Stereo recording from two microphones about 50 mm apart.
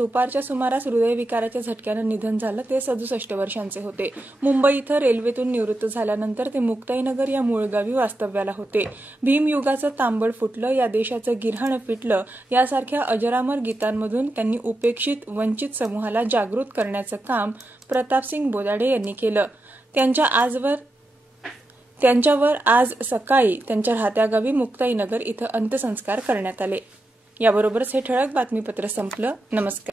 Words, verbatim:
दुपारच्या सुमारास हृदयविकाराच्या झटक्यानं निधन झालं. ते सदुसष्ट वर्षांचे होते. मुंबई इथं रेल्वेतून निवृत्त झाल्यानंतर ते मुक्ताईनगर या मूळगावी वास्तव्याला होते. भीमयुगाचं तांबड फुटलं, या देशाचं गिऱ्हाण पिटलं यासारख्या अजरामर गीतांमधून त्यांनी उपेक्षित वंचित समूहाला जागृत करण्याचं काम प्रतापसिंग बोदाडे यांनी केलं. त्यांच्या आजवर त्यांच्यावर आज सकाळी त्यांच्या राहत्या गावी मुक्ताईनगर इथं अंत्यसंस्कार करण्यात आले. याबरोबरच हे ठळक बातमीपत्र संपलं. नमस्कार.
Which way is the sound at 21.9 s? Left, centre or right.
Right.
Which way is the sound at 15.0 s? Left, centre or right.
Right.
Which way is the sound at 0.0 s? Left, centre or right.
Right.